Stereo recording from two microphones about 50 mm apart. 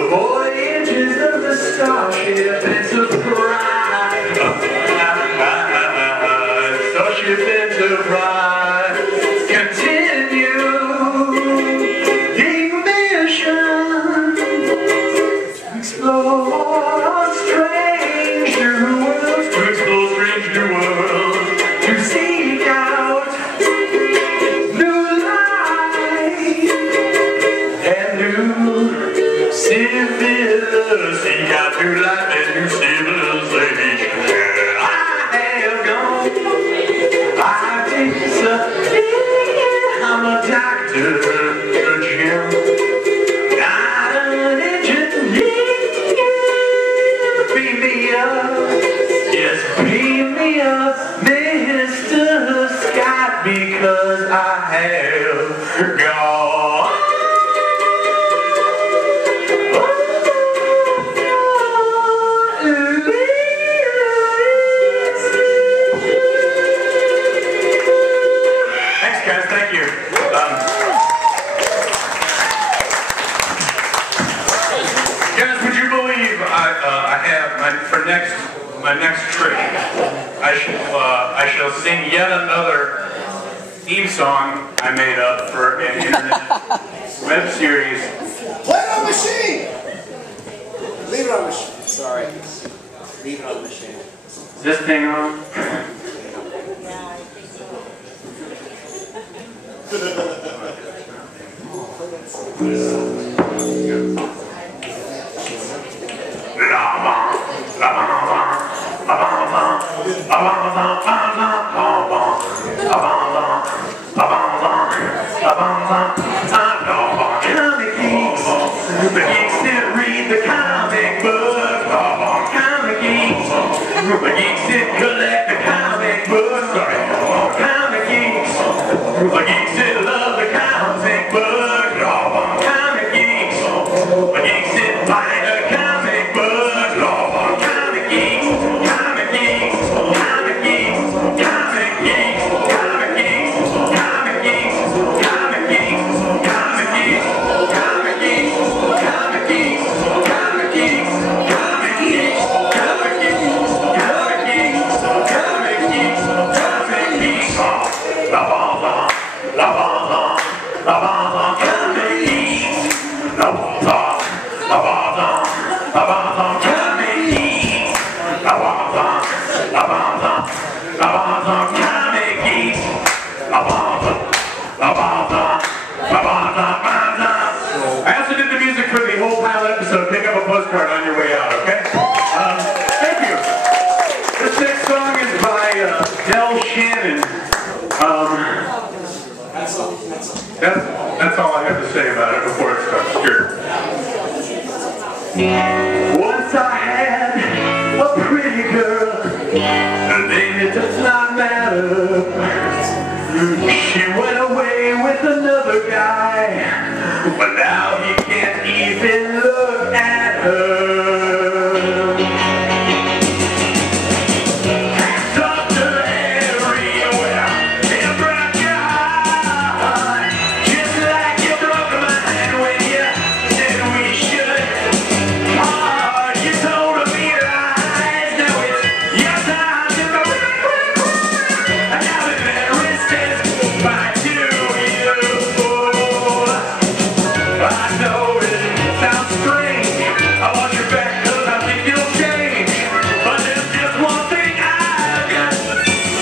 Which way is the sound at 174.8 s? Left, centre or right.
Centre.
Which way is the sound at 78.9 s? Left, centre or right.
Centre.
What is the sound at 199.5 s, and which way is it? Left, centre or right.
Music, centre.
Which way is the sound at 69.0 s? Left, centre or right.
Centre.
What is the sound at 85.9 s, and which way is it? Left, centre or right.
Chuckle, left.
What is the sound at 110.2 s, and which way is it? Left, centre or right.
Music, centre.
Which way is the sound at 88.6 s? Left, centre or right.
Centre.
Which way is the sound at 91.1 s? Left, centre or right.
Centre.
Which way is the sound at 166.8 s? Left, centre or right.
Centre.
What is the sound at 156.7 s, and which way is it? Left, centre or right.
Music, centre.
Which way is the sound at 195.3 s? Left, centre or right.
Centre.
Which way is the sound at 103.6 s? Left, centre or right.
Centre.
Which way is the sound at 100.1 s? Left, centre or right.
Centre.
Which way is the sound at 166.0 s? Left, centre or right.
Centre.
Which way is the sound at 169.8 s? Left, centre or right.
Centre.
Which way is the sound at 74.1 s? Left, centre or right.
Right.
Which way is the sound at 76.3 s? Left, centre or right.
Centre.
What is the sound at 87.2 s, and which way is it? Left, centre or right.
A man's voice, centre.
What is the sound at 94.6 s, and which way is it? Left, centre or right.
A man's voice, centre.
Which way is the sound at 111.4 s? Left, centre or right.
Centre.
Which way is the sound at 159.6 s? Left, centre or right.
Centre.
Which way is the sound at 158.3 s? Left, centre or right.
Centre.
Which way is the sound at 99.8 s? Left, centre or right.
Left.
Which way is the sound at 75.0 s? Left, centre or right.
Right.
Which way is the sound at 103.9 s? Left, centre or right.
Centre.